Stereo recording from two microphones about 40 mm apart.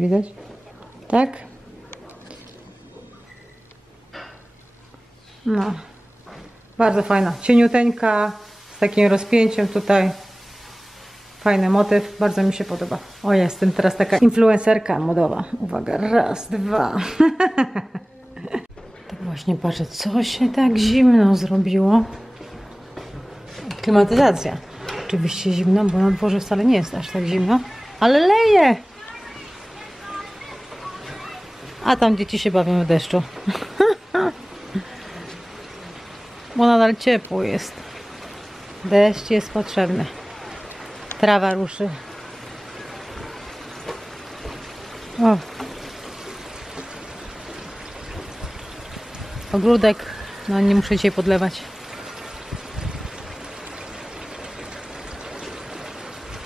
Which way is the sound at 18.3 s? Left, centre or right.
Centre.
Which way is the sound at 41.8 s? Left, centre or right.
Centre.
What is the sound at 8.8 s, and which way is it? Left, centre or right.
A woman's voice, centre.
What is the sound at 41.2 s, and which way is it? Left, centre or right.
Speech, centre.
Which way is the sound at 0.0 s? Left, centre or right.
Right.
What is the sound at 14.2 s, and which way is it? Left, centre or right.
A woman's voice, centre.